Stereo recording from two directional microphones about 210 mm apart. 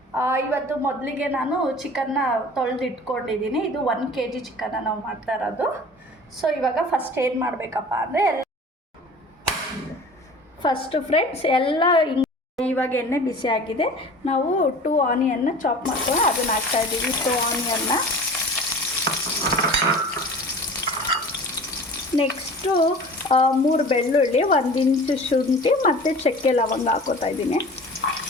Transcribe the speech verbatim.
ಇವತ್ತು ಮೊದಲಿಗೆ ನಾನು ಚಿಕನ್ನ ತೊಳೆದು ಇಟ್ಕೊಂಡಿದ್ದೀನಿ. ಇದು ಒನ್ ಕೆ ಜಿ ಚಿಕನ್ನ ನಾವು ಮಾಡ್ತಾ ಇರೋದು. ಸೊ ಇವಾಗ ಫಸ್ಟ್ ಏನು ಮಾಡಬೇಕಪ್ಪ ಅಂದರೆ, ಫಸ್ಟು ಫ್ರೆಂಡ್ಸ್ ಎಲ್ಲ ಇವಾಗ ಎಣ್ಣೆ ಬಿಸಿ ಆಗಿದೆ. ನಾವು ಟೂ ಆನಿಯನ್ನ ಚಾಪ್ ಮಾಡ್ಕೊಂಡು ಅದನ್ನು ಹಾಕ್ತಾಯಿದ್ದೀವಿ. ಟೂ ಆನಿಯನ್ನ ನೆಕ್ಸ್ಟು ಮೂರು ಬೆಳ್ಳುಳ್ಳಿ, ಒಂದು ಇಂಚು ಶುಂಠಿ ಮತ್ತು ಚಕ್ಕೆ ಲವಂಗ ಹಾಕೋತಾ ಇದ್ದೀನಿ.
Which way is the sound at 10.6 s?
25° left (ahead or behind).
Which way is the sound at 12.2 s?
5° left (ahead or behind).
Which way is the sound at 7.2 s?
10° right (ahead or behind).